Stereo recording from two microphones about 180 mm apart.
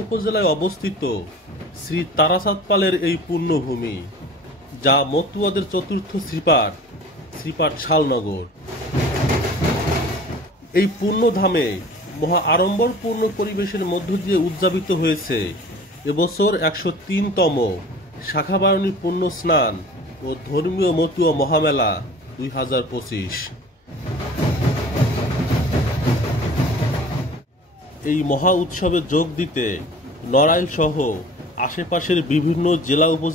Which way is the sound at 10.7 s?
55° left (ahead or behind).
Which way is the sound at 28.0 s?
45° left (ahead or behind).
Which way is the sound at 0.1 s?
55° left (ahead or behind).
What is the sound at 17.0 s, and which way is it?
Speech, 75° left (ahead or behind).